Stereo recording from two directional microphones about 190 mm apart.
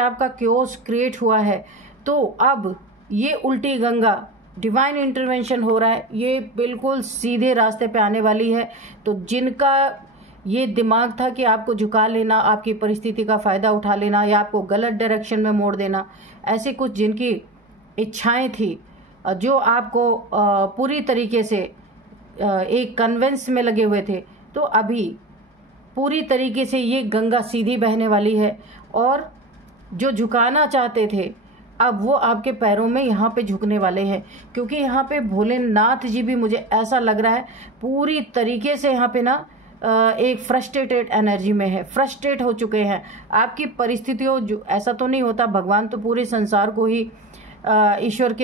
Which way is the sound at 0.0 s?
40° right (ahead or behind).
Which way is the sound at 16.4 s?
40° right (ahead or behind).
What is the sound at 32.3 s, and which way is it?
Speech, 35° right (ahead or behind).